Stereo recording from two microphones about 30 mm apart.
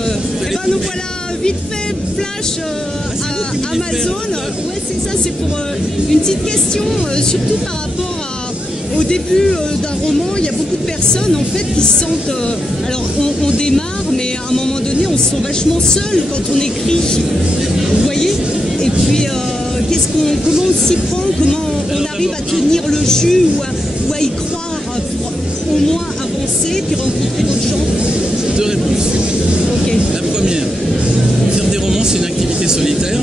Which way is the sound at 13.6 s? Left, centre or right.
Left.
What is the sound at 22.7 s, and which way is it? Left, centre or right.
Speech, centre.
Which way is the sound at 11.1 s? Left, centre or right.
Left.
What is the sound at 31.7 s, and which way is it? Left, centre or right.
Speech, centre.